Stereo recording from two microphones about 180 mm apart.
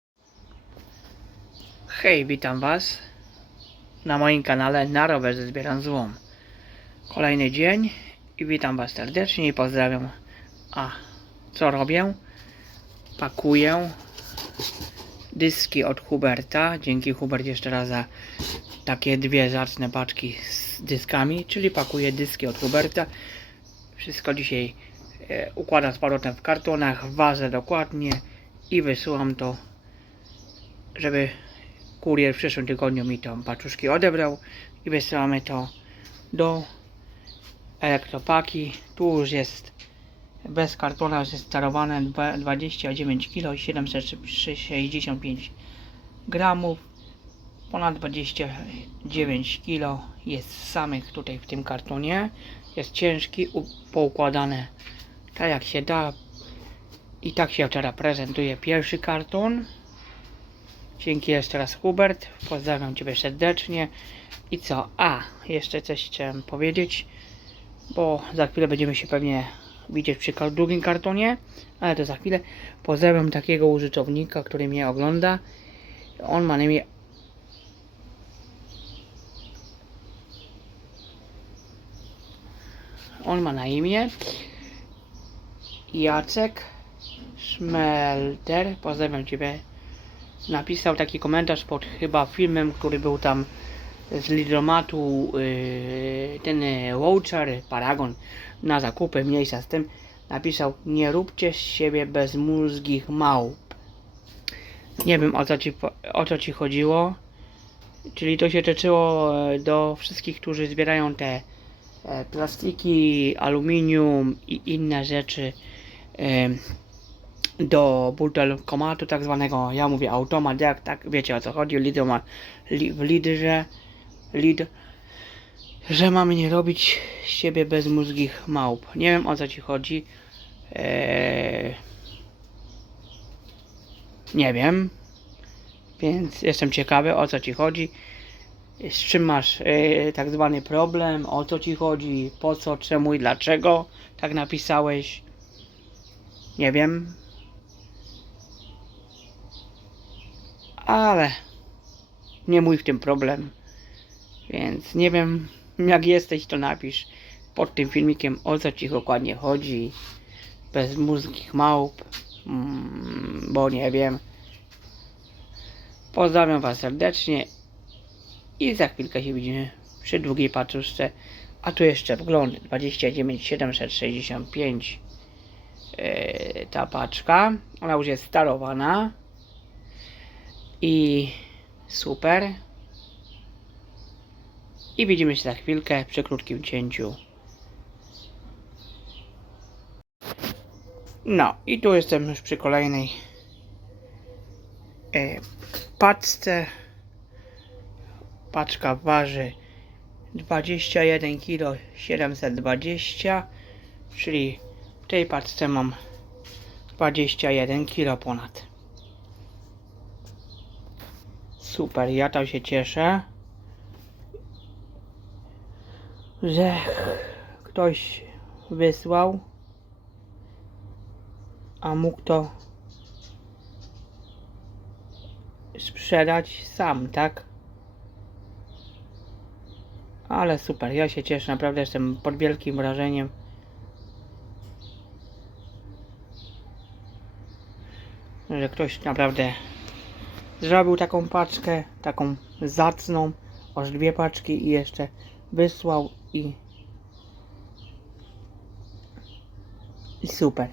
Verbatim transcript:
Hej, witam Was na moim kanale Na Rowerze Zbieram Złom. Kolejny dzień i witam Was serdecznie i pozdrawiam. A co robię? Pakuję dyski od Huberta. Dzięki Hubert jeszcze raz za takie dwie zacne paczki z dyskami, czyli pakuję dyski od Huberta. Wszystko dzisiaj e, układam z powrotem w kartonach, wazę dokładnie i wysyłam to, żeby kurier w przyszłym tygodniu mi to paczuszki odebrał i wysyłamy to do Elektropaki. Tu już jest bez kartona, już jest sterowane dwadzieścia dziewięć kilo, siedemset sześćdziesiąt pięć gramów, ponad dwadzieścia dziewięć kilo jest samych tutaj w tym kartonie. Jest ciężki, poukładane tak jak się da i tak się wczoraj prezentuje pierwszy karton. Dzięki jeszcze raz Hubert, pozdrawiam Ciebie serdecznie. I co? A, jeszcze coś chciałem powiedzieć, bo za chwilę będziemy się pewnie widzieć przy drugim kartonie, ale to za chwilę. Pozdrawiam takiego użytkownika, który mnie ogląda. On ma na imię On ma na imię Jacek Szmelter. Pozdrawiam Ciebie. Napisał taki komentarz pod chyba filmem, który był tam z Lidlomatu, yy, ten voucher, paragon na zakupy, mniejsza z tym. Napisał: nie róbcie z siebie bezmózgich małp. Nie wiem o co ci, o co ci chodziło. Czyli to się tyczyło do wszystkich, którzy zbierają te e, plastiki, aluminium i inne rzeczy e, do butelkomatu tak zwanego. Ja mówię automat, jak tak wiecie o co chodzi. Lidl ma li, w Lidrze Lidl, że mamy nie robić z siebie bezmózgich małp. Nie wiem o co ci chodzi. Eee, nie wiem. Więc jestem ciekawy o co ci chodzi. Z czym masz e, tak zwany problem, o co ci chodzi, po co, czemu i dlaczego tak napisałeś. Nie wiem. Ale nie mój w tym problem. Więc nie wiem, jak jesteś, to napisz pod tym filmikiem o co ci dokładnie chodzi. Bez mózgich małp. Mm, bo nie wiem. Pozdrawiam Was serdecznie. I za chwilkę się widzimy przy drugiej paczuszce. A tu jeszcze wgląd dwadzieścia dziewięć siedemset sześćdziesiąt pięć. Yy, ta paczka. Ona już jest sterowana. I super. I widzimy się za chwilkę przy krótkim cięciu. No i tu jestem już przy kolejnej e, paczce. Paczka waży dwadzieścia jeden kilo siedemset dwadzieścia, czyli w tej paczce mam dwadzieścia jeden kilo ponad. Super, ja tam się cieszę, że ktoś wysłał, a mógł to sprzedać sam, tak? Ale super, ja się cieszę, naprawdę jestem pod wielkim wrażeniem. Że ktoś naprawdę zrobił taką paczkę, taką zacną, aż dwie paczki i jeszcze wysłał i, i super.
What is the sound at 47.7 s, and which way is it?
Speech, 5° right (ahead or behind).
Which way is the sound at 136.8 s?
Centre (ahead or behind).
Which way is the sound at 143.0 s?
5° left (ahead or behind).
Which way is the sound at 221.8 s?
10° right (ahead or behind).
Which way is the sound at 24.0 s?
10° left (ahead or behind).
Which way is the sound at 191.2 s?
Centre (ahead or behind).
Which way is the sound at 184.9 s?
5° left (ahead or behind).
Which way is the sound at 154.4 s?
Centre (ahead or behind).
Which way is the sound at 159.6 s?
15° left (ahead or behind).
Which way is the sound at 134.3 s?
Centre (ahead or behind).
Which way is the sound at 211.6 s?
5° right (ahead or behind).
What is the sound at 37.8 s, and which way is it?
Speech, centre (ahead or behind).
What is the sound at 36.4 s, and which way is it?
Speech, 5° right (ahead or behind).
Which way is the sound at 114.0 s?
Centre (ahead or behind).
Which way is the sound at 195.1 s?
20° left (ahead or behind).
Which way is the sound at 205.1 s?
5° left (ahead or behind).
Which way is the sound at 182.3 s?
Centre (ahead or behind).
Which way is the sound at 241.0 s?
10° right (ahead or behind).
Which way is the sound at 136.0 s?
Centre (ahead or behind).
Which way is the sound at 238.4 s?
Centre (ahead or behind).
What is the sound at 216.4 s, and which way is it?
Speech, 10° right (ahead or behind).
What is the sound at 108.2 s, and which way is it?
Speech, centre (ahead or behind).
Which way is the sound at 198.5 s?
5° left (ahead or behind).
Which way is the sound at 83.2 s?
Centre (ahead or behind).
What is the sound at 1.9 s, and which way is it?
Speech, centre (ahead or behind).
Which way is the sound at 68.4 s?
5° left (ahead or behind).